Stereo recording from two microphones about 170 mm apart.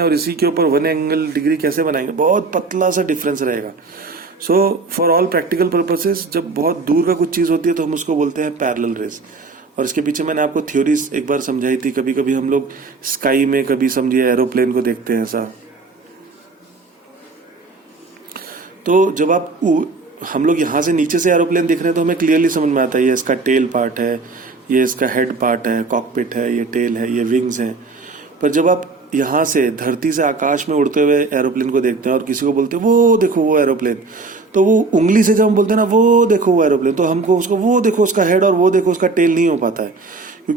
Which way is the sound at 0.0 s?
65° right (ahead or behind).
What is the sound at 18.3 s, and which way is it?
Speech, 55° right (ahead or behind).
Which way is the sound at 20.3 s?
50° right (ahead or behind).